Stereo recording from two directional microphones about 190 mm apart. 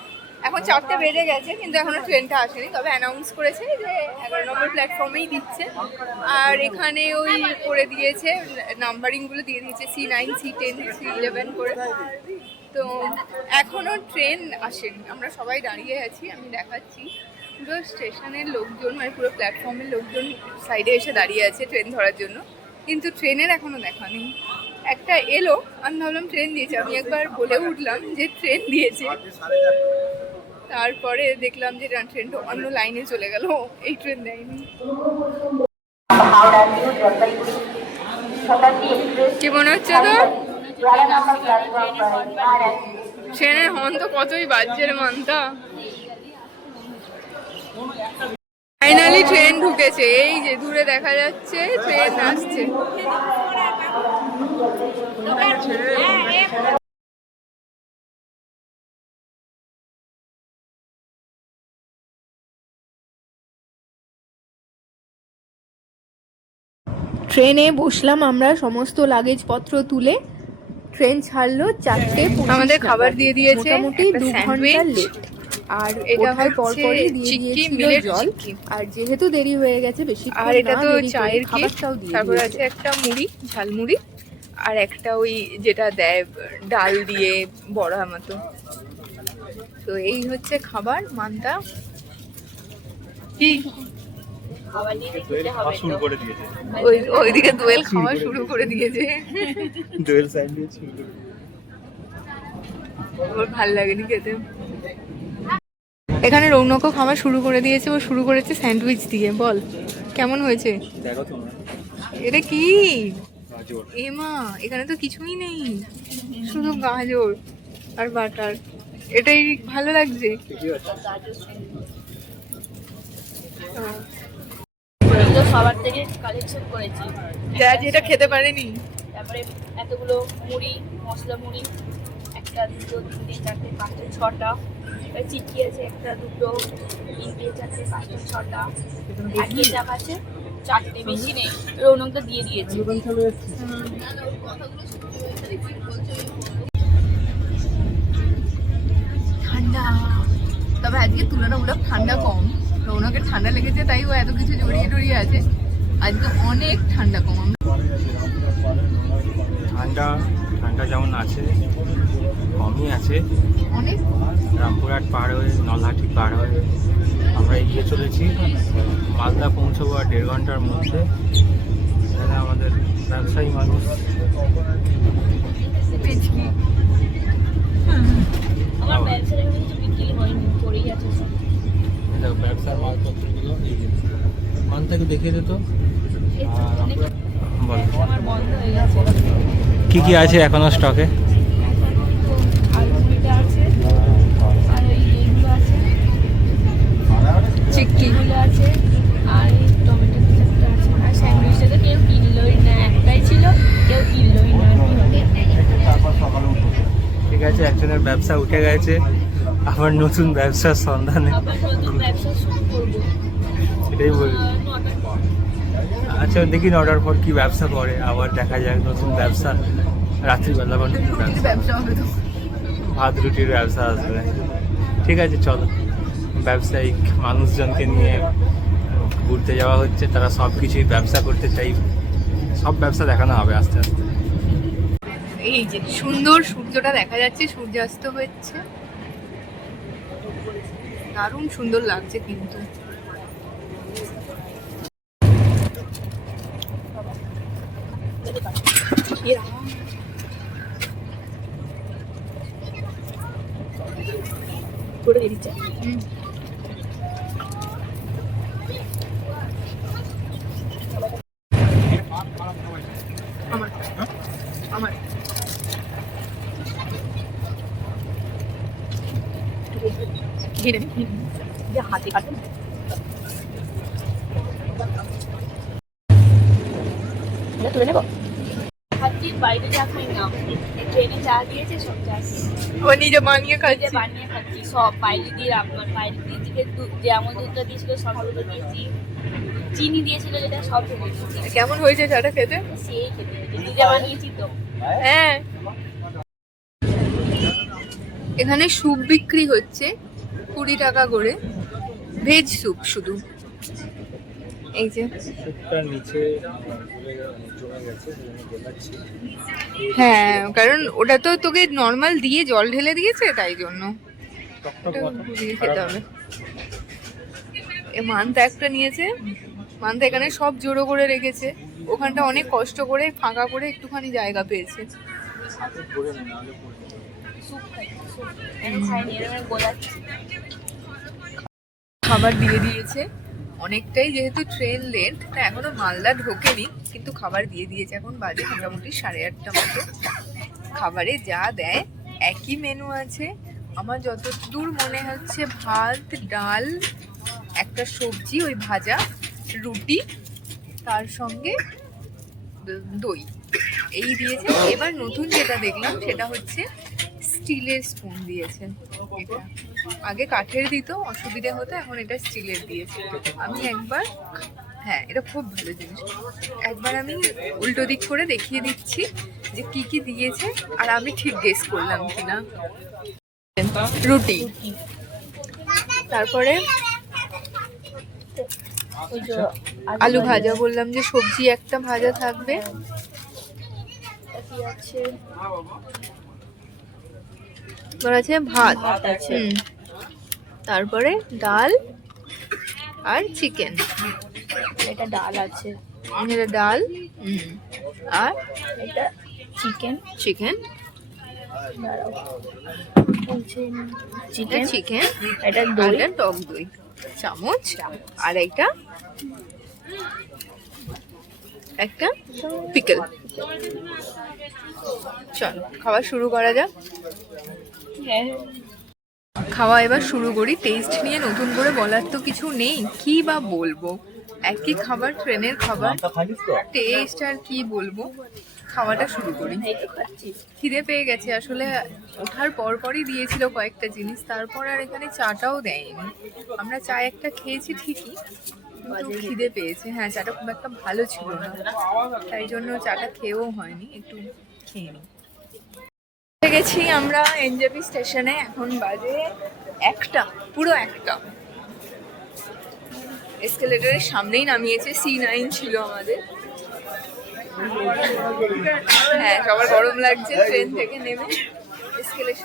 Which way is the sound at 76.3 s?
15° right (ahead or behind).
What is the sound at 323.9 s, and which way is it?
Speech, centre (ahead or behind).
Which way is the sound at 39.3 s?
Centre (ahead or behind).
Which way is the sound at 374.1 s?
5° right (ahead or behind).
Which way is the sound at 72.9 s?
20° left (ahead or behind).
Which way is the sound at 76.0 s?
Centre (ahead or behind).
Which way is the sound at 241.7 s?
5° left (ahead or behind).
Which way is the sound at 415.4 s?
Centre (ahead or behind).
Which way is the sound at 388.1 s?
5° right (ahead or behind).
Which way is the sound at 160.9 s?
5° left (ahead or behind).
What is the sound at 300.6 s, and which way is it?
Speech, 20° right (ahead or behind).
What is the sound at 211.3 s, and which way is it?
Speech, 25° right (ahead or behind).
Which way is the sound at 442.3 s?
5° left (ahead or behind).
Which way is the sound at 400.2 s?
10° right (ahead or behind).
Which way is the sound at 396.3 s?
5° right (ahead or behind).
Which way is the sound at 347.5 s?
10° left (ahead or behind).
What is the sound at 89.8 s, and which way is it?
Speech, 10° left (ahead or behind).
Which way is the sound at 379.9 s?
5° right (ahead or behind).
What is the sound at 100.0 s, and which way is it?
Speech, 55° left (ahead or behind).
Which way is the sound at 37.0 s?
15° left (ahead or behind).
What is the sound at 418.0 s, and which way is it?
Speech, 30° right (ahead or behind).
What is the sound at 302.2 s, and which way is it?
Speech, 5° right (ahead or behind).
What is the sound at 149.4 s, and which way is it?
Music, 15° right (ahead or behind).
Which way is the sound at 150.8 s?
20° right (ahead or behind).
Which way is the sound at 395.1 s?
25° right (ahead or behind).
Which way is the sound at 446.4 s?
Centre (ahead or behind).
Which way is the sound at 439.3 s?
5° left (ahead or behind).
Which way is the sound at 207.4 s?
10° left (ahead or behind).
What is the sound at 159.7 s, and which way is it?
Music, 10° left (ahead or behind).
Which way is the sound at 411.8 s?
10° right (ahead or behind).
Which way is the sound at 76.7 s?
Centre (ahead or behind).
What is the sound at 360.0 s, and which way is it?
Speech, centre (ahead or behind).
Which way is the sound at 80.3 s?
Centre (ahead or behind).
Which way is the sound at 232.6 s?
5° left (ahead or behind).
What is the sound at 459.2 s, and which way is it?
A woman's voice, 5° right (ahead or behind).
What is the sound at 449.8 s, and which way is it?
A woman's voice, 5° left (ahead or behind).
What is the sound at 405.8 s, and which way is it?
Speech, 10° right (ahead or behind).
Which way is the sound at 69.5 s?
25° right (ahead or behind).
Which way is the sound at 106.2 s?
10° left (ahead or behind).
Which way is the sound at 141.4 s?
20° right (ahead or behind).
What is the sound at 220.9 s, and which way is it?
Speech, 15° right (ahead or behind).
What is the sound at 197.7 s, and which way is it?
Speech, 60° right (ahead or behind).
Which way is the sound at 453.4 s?
15° right (ahead or behind).